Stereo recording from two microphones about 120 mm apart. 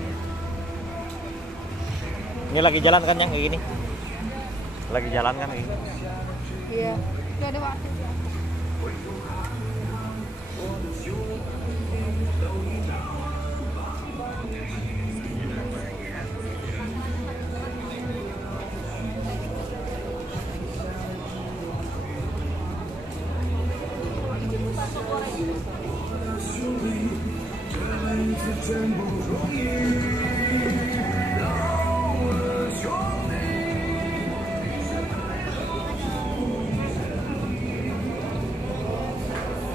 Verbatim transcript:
Ini lagi jalan kan yang kayak gini? Lagi jalan kan kayak gini? Iya, gak ada waktu.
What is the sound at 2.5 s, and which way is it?
A man's voice, 45° left (ahead or behind).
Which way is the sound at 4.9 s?
15° left (ahead or behind).